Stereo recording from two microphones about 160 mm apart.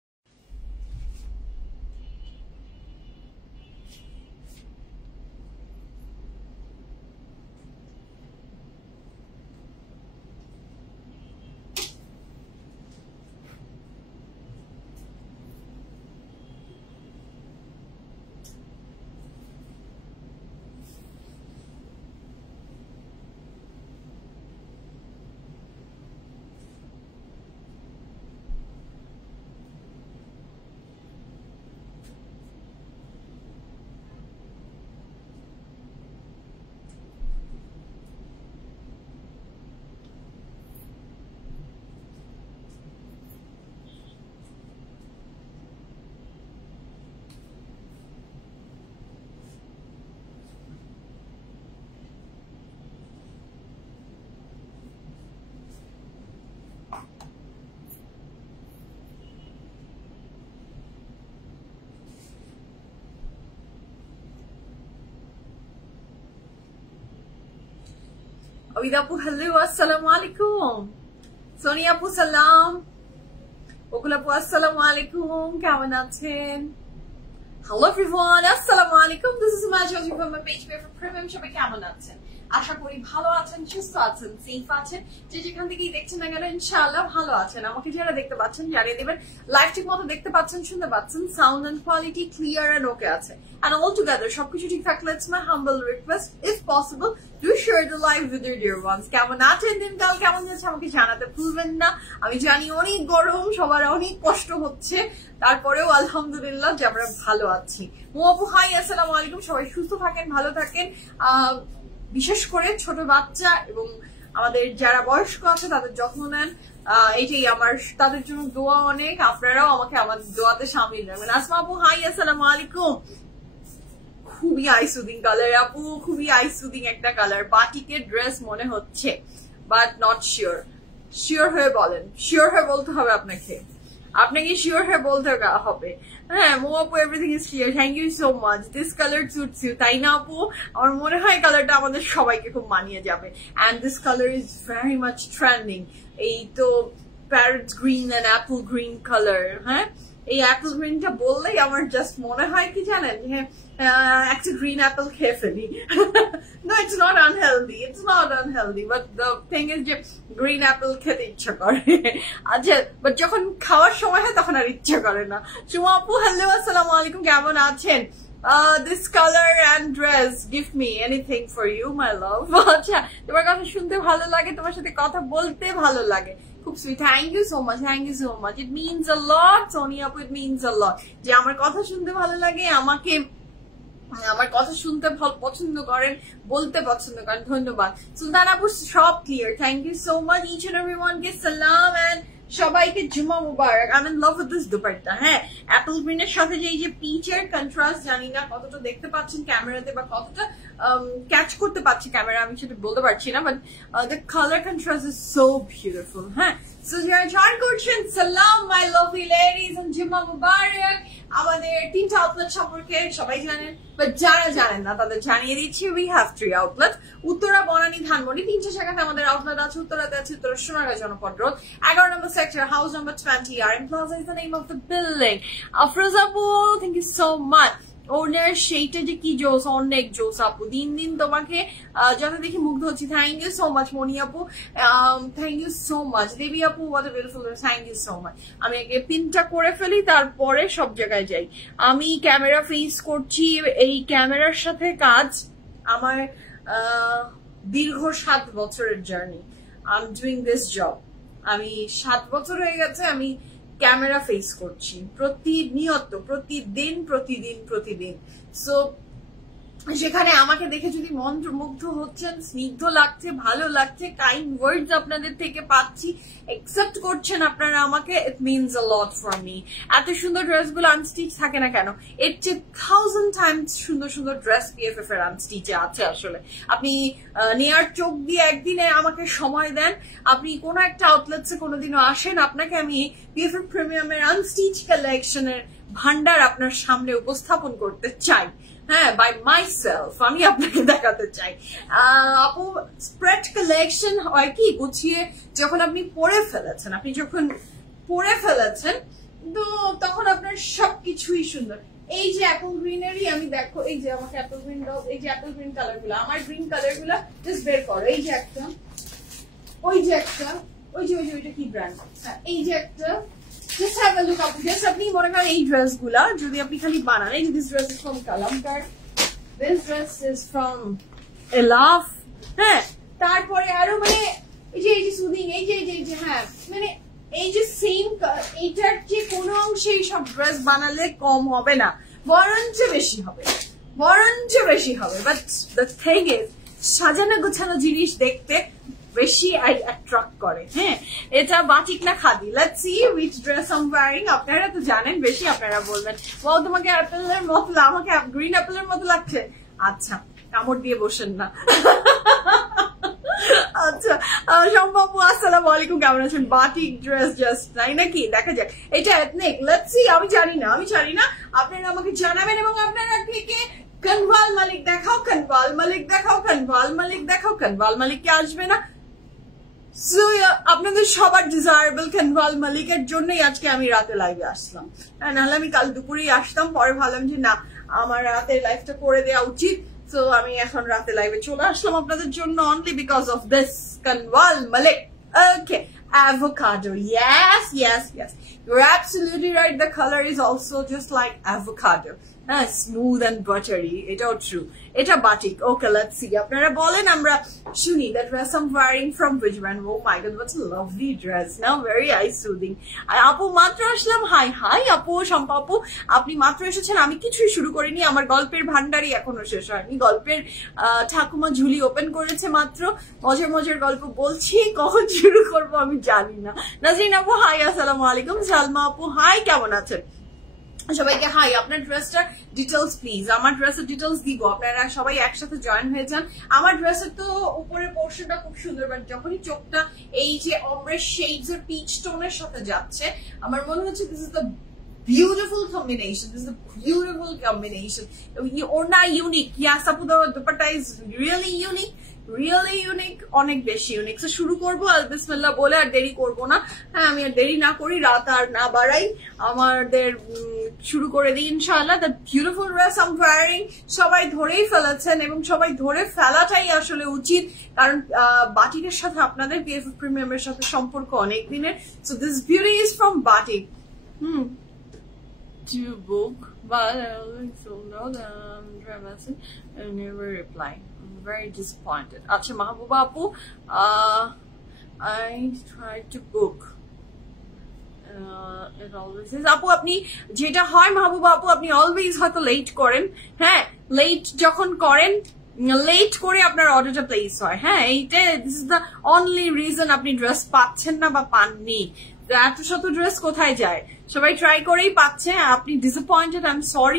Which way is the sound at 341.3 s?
10° left (ahead or behind).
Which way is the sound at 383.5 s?
15° left (ahead or behind).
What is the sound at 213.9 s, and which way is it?
A woman's voice, 20° left (ahead or behind).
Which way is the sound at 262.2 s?
15° left (ahead or behind).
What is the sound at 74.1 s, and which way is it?
A woman's voice, 15° left (ahead or behind).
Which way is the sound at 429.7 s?
20° left (ahead or behind).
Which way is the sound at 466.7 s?
10° left (ahead or behind).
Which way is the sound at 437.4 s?
20° left (ahead or behind).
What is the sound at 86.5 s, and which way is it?
A woman's voice, 20° left (ahead or behind).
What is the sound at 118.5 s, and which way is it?
A woman's voice, 15° left (ahead or behind).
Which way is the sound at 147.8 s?
15° left (ahead or behind).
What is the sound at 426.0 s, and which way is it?
A woman's voice, 15° left (ahead or behind).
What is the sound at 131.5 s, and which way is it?
A woman's voice, 15° left (ahead or behind).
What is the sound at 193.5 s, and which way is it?
A woman's voice, 10° left (ahead or behind).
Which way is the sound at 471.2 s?
10° left (ahead or behind).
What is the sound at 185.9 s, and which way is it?
A woman's voice, 15° left (ahead or behind).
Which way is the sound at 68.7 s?
15° left (ahead or behind).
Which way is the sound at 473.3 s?
10° left (ahead or behind).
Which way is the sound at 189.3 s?
15° left (ahead or behind).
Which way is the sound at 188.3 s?
15° left (ahead or behind).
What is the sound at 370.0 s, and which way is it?
A woman's voice, 15° left (ahead or behind).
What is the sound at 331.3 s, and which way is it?
A woman's voice, 15° left (ahead or behind).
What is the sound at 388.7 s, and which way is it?
A woman's voice, 20° left (ahead or behind).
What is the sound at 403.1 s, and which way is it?
A woman's voice, 15° left (ahead or behind).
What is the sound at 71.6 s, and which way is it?
A woman's voice, 15° left (ahead or behind).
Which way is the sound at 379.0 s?
20° left (ahead or behind).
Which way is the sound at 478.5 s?
10° left (ahead or behind).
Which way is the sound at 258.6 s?
15° left (ahead or behind).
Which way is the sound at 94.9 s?
15° left (ahead or behind).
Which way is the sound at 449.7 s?
15° left (ahead or behind).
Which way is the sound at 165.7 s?
10° left (ahead or behind).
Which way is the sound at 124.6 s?
15° left (ahead or behind).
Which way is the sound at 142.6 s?
15° left (ahead or behind).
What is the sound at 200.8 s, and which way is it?
A woman's voice, 15° left (ahead or behind).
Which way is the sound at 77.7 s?
15° left (ahead or behind).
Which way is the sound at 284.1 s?
15° left (ahead or behind).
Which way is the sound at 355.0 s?
10° left (ahead or behind).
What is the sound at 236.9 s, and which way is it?
A woman's voice, 15° left (ahead or behind).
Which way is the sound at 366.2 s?
15° left (ahead or behind).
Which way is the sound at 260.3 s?
15° left (ahead or behind).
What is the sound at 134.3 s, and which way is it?
A woman's voice, 10° left (ahead or behind).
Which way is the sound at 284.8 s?
15° left (ahead or behind).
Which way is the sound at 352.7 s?
15° left (ahead or behind).